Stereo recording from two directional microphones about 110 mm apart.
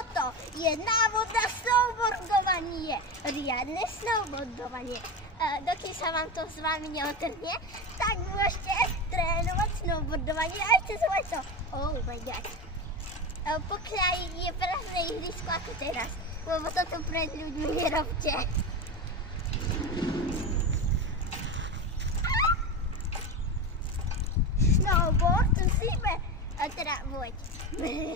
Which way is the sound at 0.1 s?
45° left (ahead or behind).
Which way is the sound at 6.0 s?
45° left (ahead or behind).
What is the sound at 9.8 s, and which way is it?
Speech, 40° left (ahead or behind).